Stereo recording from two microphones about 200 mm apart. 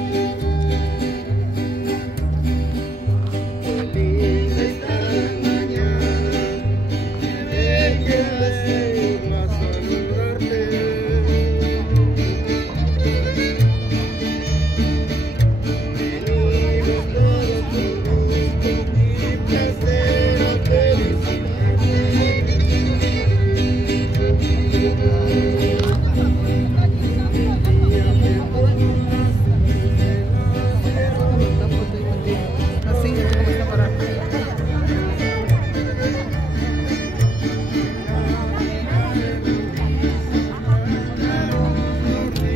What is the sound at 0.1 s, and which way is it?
Music, 55° left (ahead or behind).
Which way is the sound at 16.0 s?
55° left (ahead or behind).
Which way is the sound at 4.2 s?
55° left (ahead or behind).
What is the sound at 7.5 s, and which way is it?
Music, 55° left (ahead or behind).